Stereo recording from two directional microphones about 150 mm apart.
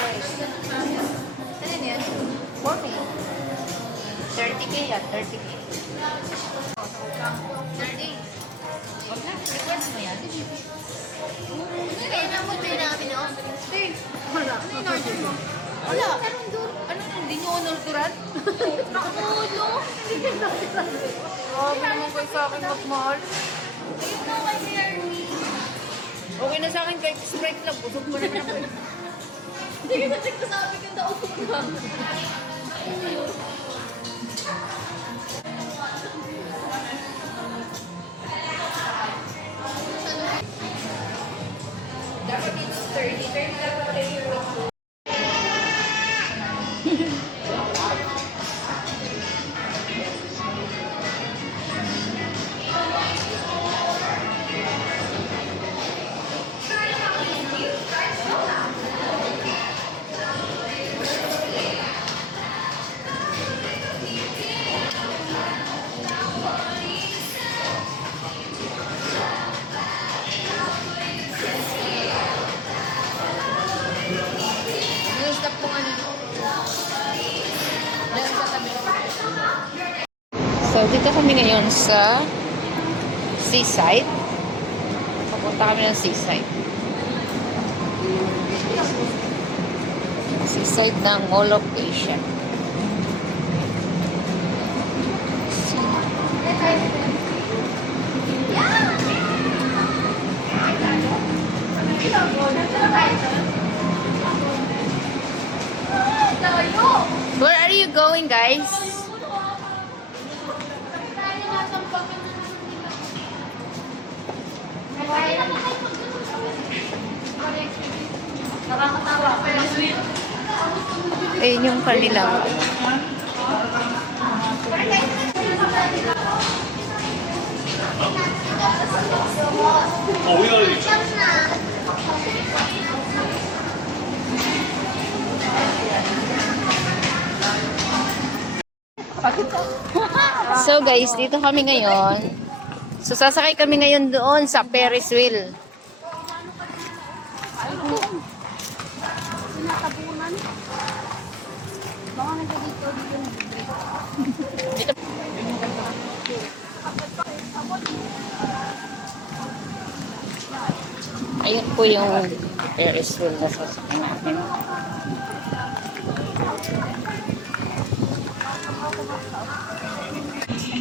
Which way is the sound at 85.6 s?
40° right (ahead or behind).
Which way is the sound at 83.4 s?
40° right (ahead or behind).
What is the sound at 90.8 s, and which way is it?
Speech, 30° right (ahead or behind).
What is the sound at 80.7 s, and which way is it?
Speech, 45° right (ahead or behind).